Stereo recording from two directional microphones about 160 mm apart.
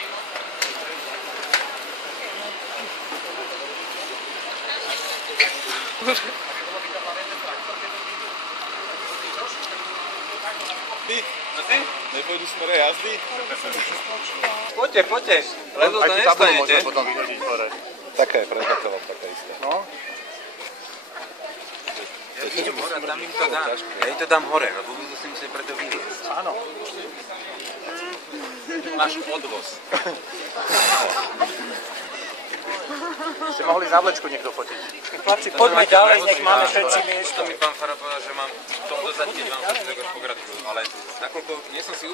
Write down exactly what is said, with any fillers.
Nepôjdu smere jazdy? Poďte, poďte, len to nestanete. Potom vyhodiť hore. Také je predateľom, také isté. No? Tam im to dám. Ja im to dám hore, lebo budú si musieť preto vyliesť. Áno. Máš odvoz. Ste mohli za vlečku niekto fotiť. Chlapci, poďme ďalej, nech máme všetci miesto. To mi pán Fara povedal, že mám v tomto zatiaľ vám všetko pogratulujem, ale nakoľko nie som si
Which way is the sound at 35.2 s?
15° left (ahead or behind).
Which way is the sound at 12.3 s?
50° right (ahead or behind).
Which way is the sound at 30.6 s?
55° right (ahead or behind).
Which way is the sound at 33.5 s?
20° right (ahead or behind).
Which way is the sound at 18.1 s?
50° right (ahead or behind).